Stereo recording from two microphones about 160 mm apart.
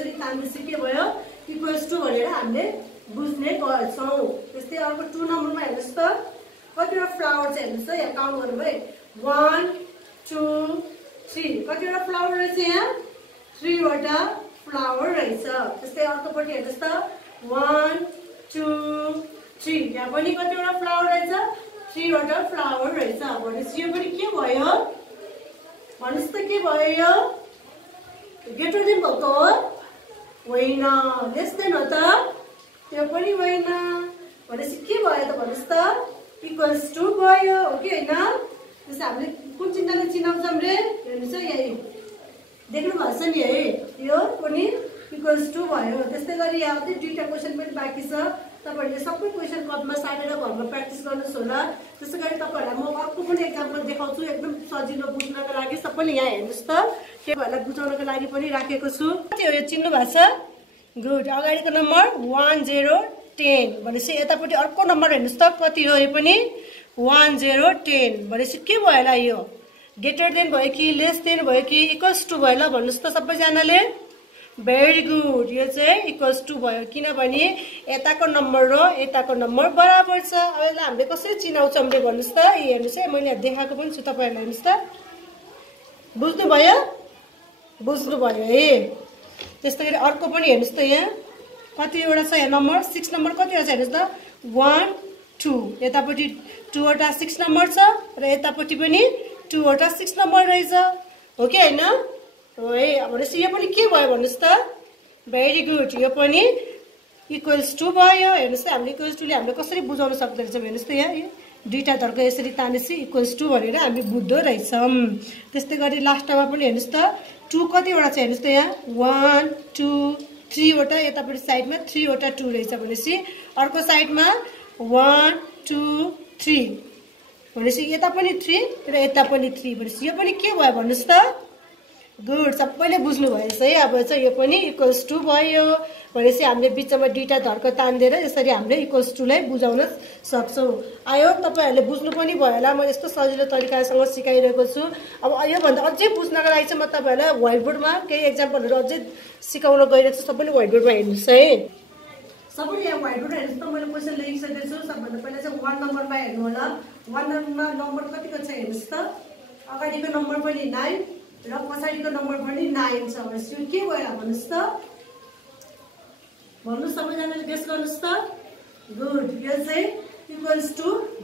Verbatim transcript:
तान्नु के भयो equals to भनेर हामीले बुझ्ने गर्छौं। त्यस्तै अर्को टु नम्बरमा हेर्नुस् त कतिवटा फ्लावर चाहिँ हेर्नुस् त यहाँ काउन्ट गर्नु है one two three कतिवटा फ्लावर रहेछ यहाँ three वटा फ्लावर रहेछ। त्यस्तै अर्कोपट्टि हेर्नुस् त one two three यहाँ पनि कतिवटा फ्लावर रहेछ three वटा फ्लावर रहेछ। भनेपछि यो पनि के भयो भन्नुस् त के भयो यो ग्रेटर देन भएको हो होइन लेस देन हो त त्यो पनि होइन भनेपछि के भयो त भन्नुस् त इक्वल्स टु भयो हो कि हैन। त्यसै हामीले कुन चिन्हले चिनाउँछौं रे हेर्नुस् यही देख्नु भएको छ नि है यो पनि इक्वल्स टु भयो। त्यस्तै गरी यहाँ अझै दुईटा क्वेशन पनि बाँकी छ तपाईहरुले सबै क्वेशन कपमा सारेर घरमा प्र्याक्टिस गर्नुस् होला। त्यसै गरी तपाईहरुलाई म अर्को पनि एक्जाम्पल देखाउँछु एकदम सजिलो बुझ्नको लागि सबैले यहाँ हेर्नुस् त तपाईहरुलाई बुझाउनको लागि पनि राखेको छु। के हो यो चिन्नु भएको छ गुड अगाडिको नम्बर one zero ten भनेपछि यतापट्टि अर्को नम्बर हेर्नुस् त कति हो यो पनि one zero ten भनेपछि के भयो होला यो ग्रेटर देन भयो कि लेस देन भयो कि इक्वल्स टु भयो ल भन्नुस् त सबैजनाले भेरी गुड यो चाहिँ इक्वल्स टु भयो किनभने यताको नम्बर र यताको नम्बर बराबर छ। अब यसलाई हामीले कसरी चिनाउँछौं रे भन्नुस् त हेर्नुस् है मैले देखाएको पनि छु तपाईहरुलाई हेर्नुस् त बुझ्नु भयो बुझ्नु भयो है। त्यस्तै गरी अर्को पनि हेर्नुस् त यहाँ कतिवटा छ यहाँ नम्बर six नम्बर कतिवटा छ हेर्नुस् त one two यतापट्टि two वटा six नम्बर छ र यतापट्टि पनि two वटा six नम्बर रहेछ हो कि हैन हो है। भनेपछि यो पनि के भयो भन्नुस् त भेरी गुड यो पनि इक्वल्स टु भयो। हेर्नुस् त हामीले इक्वल्स टुले हामीले कसरी बुझाउन सक्दै रहेछौं हेर्नुस् त यहाँ दुईटा धर्को यसरी तानेसी इक्वल्स टु भनेर हामी बुझ्दो रहेछौं। त्यस्तै गरी लास्टमा पनि हेर्नुस् त two कतिवटा छ हेर्नुस् त यहाँ one two three वटा यतापट्टि साइडमा three वटा two रहेछ भनेपछि अर्को साइडमा one two three भनेपछि यता पनि three र यता पनि three भनेपछि यो पनि के भयो भन्नुस् त गुड सबैले बुझ्नु भएछ है। अब चाहिँ यो पनि इक्वल्स टु भयो भनेपछि हामीले बिचमा दुईटा धर्को तान्देर यसरी हामीले इक्वल्स टु लाई बुझाउन सक्छौं। आई होप तपाईहरुले बुझ्नु पनि भयो होला म यस्तो सजिलो तरिकासँग सिकाइरहेको छु। अब यो भन्दा अझै बुझ्नको लागि चाहिँ म तपाईहरुलाई व्हाइट बोर्डमा केही एक्जाम्पलहरु अझै सिकाउन गइरहेको छु सबैले व्हाइट बोर्डमा हेर्नुस् है सबैले यहाँ व्हाइट बोर्डमा हेर्नुस् त मैले क्वेशन लेखिसकेको छु। सबभन्दा पहिला चाहिँ one नम्बरमा हेर्नु होला one नम्बरमा नम्बर कतिको छ हेर्नुस् त अगाडिको नम्बर पनि nine र पछाडिको नम्बर पनि nine छ भनेपछि यो के भयो भन्नुस् त भन्नुस् सबैजनाले गेस गर्नुस् त गुड यो चाहिँ इक्वल्स टु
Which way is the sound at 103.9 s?
60° left (ahead or behind).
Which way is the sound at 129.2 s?
60° left (ahead or behind).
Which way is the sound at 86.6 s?
35° left (ahead or behind).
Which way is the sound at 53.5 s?
15° left (ahead or behind).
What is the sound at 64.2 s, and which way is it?
A woman's voice, 50° left (ahead or behind).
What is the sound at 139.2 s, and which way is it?
A woman's voice, 70° left (ahead or behind).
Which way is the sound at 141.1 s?
35° left (ahead or behind).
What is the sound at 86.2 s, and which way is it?
A woman's voice, 50° left (ahead or behind).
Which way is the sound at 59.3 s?
65° left (ahead or behind).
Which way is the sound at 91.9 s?
50° left (ahead or behind).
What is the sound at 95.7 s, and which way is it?
A woman's voice, 55° left (ahead or behind).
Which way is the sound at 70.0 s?
50° left (ahead or behind).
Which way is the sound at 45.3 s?
10° left (ahead or behind).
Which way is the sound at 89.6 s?
70° left (ahead or behind).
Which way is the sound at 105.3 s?
55° left (ahead or behind).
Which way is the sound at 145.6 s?
70° left (ahead or behind).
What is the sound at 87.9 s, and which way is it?
A woman's voice, 35° left (ahead or behind).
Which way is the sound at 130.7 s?
75° left (ahead or behind).